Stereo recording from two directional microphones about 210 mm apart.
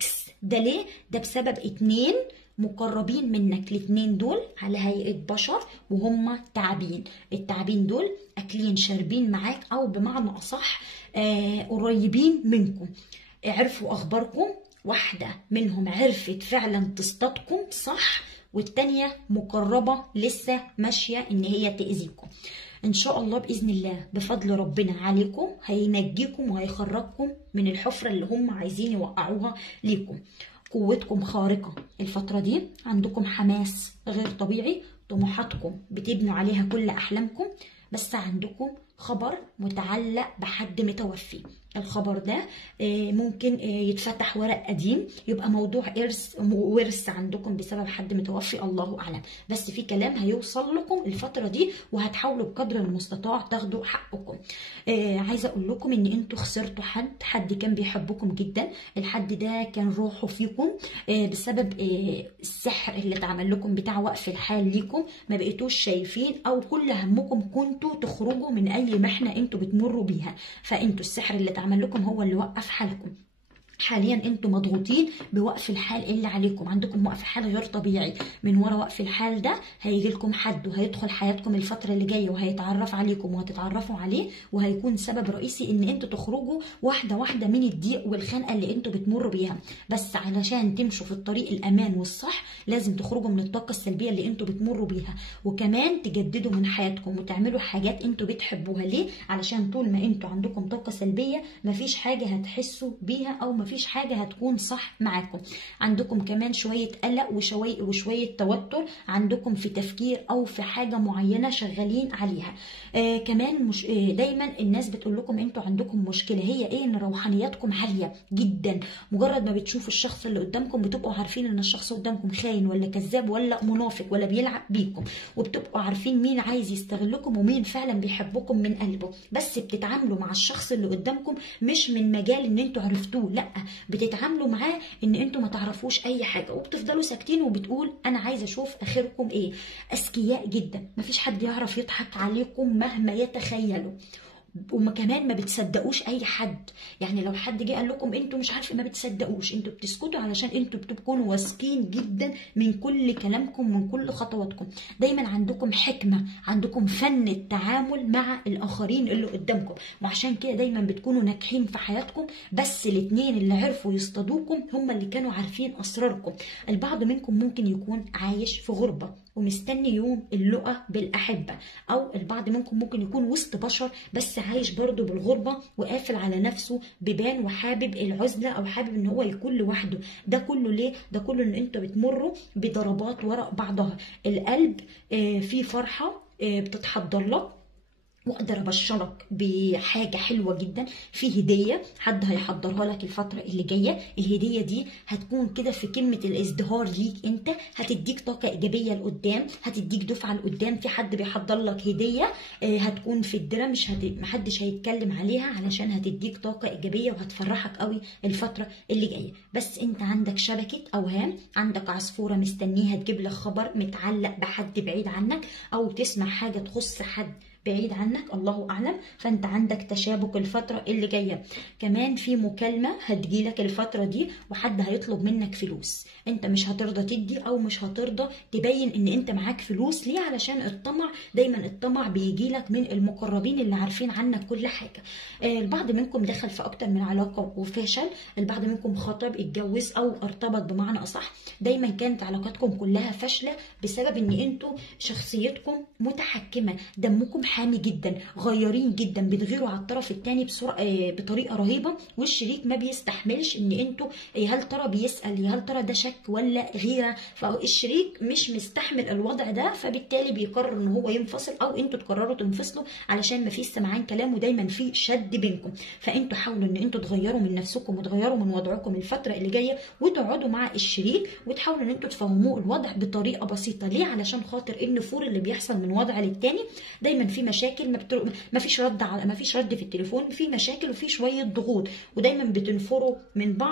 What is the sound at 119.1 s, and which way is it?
Speech, 25° left (ahead or behind).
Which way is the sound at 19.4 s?
30° left (ahead or behind).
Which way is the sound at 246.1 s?
30° left (ahead or behind).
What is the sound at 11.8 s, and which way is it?
Speech, 30° left (ahead or behind).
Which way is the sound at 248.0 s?
25° left (ahead or behind).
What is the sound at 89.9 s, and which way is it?
Speech, 25° left (ahead or behind).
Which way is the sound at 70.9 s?
25° left (ahead or behind).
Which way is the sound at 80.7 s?
25° left (ahead or behind).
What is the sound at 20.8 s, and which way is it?
Speech, 30° left (ahead or behind).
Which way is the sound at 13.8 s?
30° left (ahead or behind).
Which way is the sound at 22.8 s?
25° left (ahead or behind).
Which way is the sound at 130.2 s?
30° left (ahead or behind).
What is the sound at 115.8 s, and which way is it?
Speech, 25° left (ahead or behind).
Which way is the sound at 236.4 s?
30° left (ahead or behind).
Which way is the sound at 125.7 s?
25° left (ahead or behind).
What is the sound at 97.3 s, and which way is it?
Speech, 25° left (ahead or behind).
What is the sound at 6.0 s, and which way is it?
Speech, 25° left (ahead or behind).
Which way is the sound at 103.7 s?
25° left (ahead or behind).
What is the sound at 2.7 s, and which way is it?
Speech, 30° left (ahead or behind).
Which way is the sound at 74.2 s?
20° left (ahead or behind).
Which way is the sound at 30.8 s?
25° left (ahead or behind).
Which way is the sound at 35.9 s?
30° left (ahead or behind).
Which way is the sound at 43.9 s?
30° left (ahead or behind).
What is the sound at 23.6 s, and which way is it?
Speech, 30° left (ahead or behind).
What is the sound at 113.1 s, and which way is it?
Speech, 25° left (ahead or behind).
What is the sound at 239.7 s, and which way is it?
Speech, 35° left (ahead or behind).